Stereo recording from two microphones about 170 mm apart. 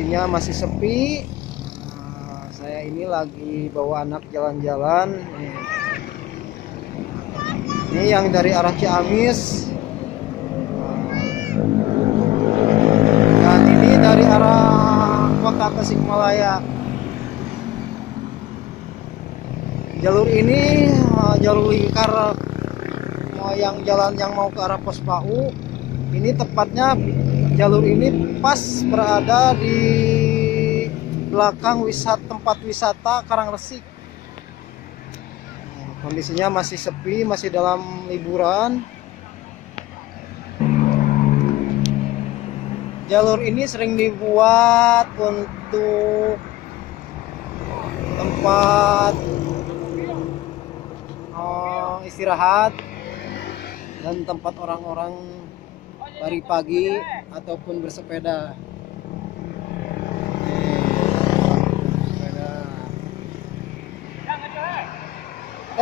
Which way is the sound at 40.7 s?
45° left (ahead or behind).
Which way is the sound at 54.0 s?
Centre (ahead or behind).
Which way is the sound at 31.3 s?
5° left (ahead or behind).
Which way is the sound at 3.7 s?
Centre (ahead or behind).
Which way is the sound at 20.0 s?
10° left (ahead or behind).